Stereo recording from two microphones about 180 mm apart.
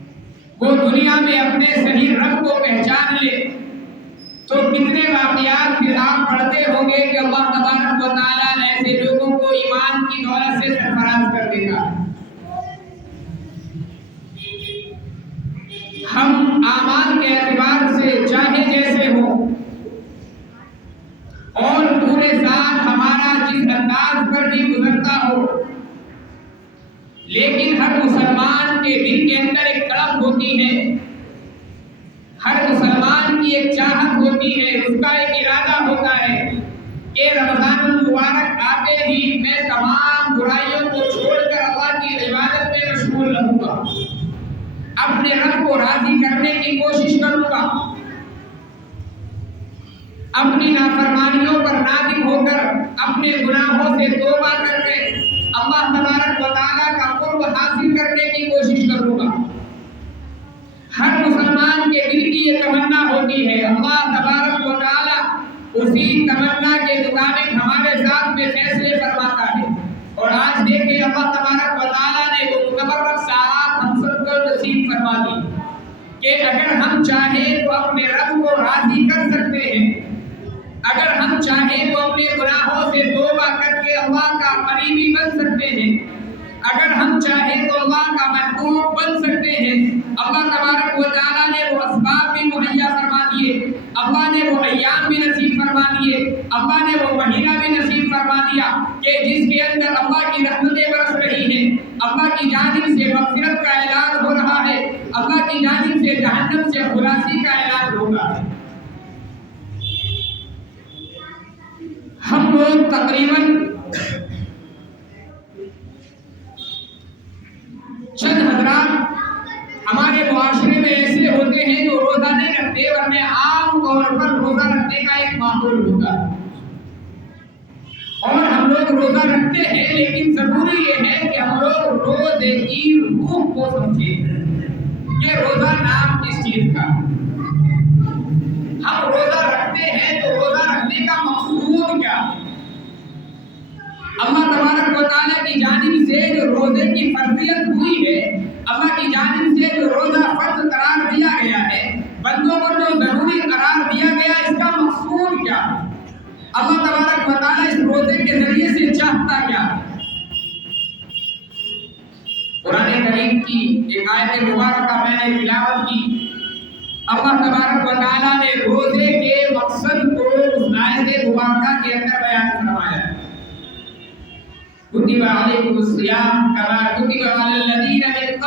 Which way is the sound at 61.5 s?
25° right (ahead or behind).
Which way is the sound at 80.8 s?
25° right (ahead or behind).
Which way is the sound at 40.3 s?
25° right (ahead or behind).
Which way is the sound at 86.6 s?
25° right (ahead or behind).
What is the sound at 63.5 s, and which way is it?
Speech, 25° right (ahead or behind).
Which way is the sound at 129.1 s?
25° right (ahead or behind).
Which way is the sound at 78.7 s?
30° right (ahead or behind).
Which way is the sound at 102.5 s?
25° right (ahead or behind).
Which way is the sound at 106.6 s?
30° right (ahead or behind).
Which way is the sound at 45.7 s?
25° right (ahead or behind).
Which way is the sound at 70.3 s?
25° right (ahead or behind).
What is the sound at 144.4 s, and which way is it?
A man's voice, 25° right (ahead or behind).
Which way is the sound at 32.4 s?
30° right (ahead or behind).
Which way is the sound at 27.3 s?
30° right (ahead or behind).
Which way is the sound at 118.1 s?
25° right (ahead or behind).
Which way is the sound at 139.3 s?
25° right (ahead or behind).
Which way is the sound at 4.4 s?
25° right (ahead or behind).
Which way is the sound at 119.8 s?
25° right (ahead or behind).